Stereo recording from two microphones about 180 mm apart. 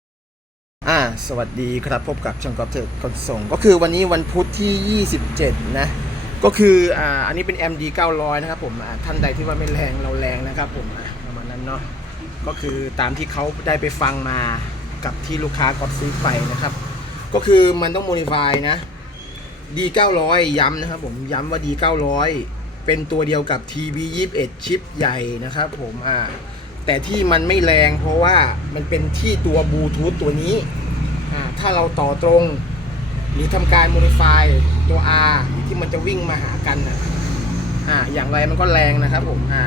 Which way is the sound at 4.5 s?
70° right (ahead or behind).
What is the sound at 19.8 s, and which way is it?
Speech, 25° left (ahead or behind).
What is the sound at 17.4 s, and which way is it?
Speech, 25° left (ahead or behind).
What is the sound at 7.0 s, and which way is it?
Speech, 10° left (ahead or behind).